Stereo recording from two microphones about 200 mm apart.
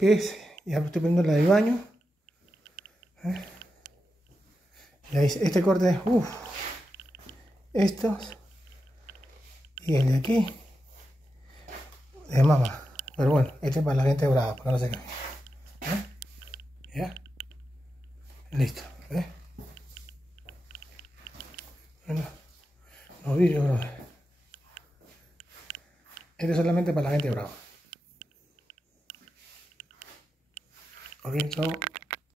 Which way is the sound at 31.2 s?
Centre (ahead or behind).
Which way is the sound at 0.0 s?
Centre (ahead or behind).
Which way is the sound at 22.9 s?
5° left (ahead or behind).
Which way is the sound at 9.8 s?
5° left (ahead or behind).